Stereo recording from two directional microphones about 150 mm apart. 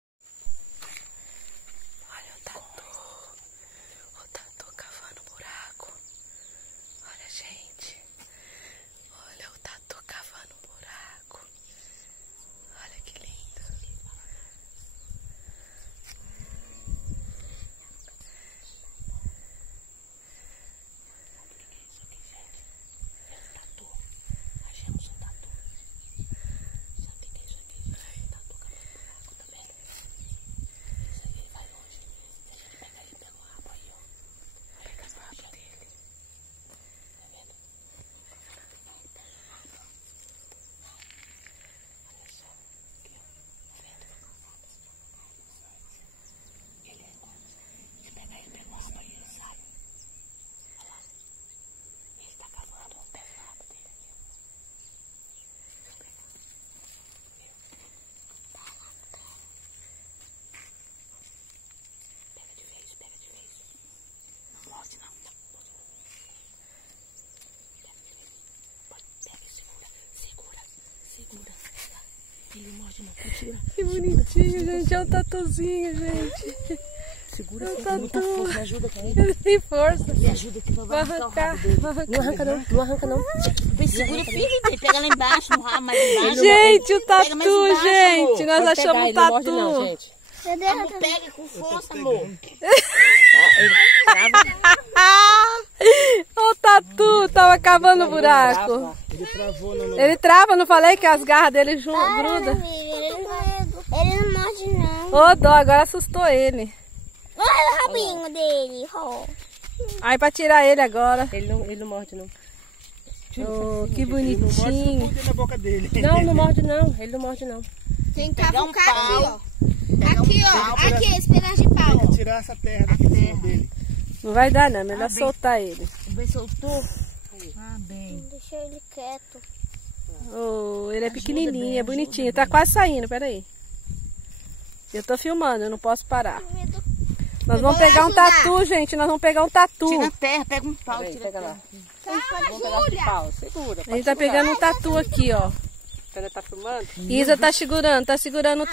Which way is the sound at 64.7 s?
20° left (ahead or behind).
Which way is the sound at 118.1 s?
90° left.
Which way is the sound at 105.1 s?
10° left (ahead or behind).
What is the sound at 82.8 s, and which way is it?
Speech, 25° left (ahead or behind).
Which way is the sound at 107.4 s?
30° left (ahead or behind).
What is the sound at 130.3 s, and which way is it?
Speech, 5° left (ahead or behind).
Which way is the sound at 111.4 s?
35° left (ahead or behind).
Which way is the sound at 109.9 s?
5° left (ahead or behind).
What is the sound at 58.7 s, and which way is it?
Dog, 20° left (ahead or behind).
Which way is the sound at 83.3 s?
25° left (ahead or behind).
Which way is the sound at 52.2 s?
45° left (ahead or behind).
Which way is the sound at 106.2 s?
Centre (ahead or behind).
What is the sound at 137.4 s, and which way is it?
Speech, 10° left (ahead or behind).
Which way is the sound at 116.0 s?
35° left (ahead or behind).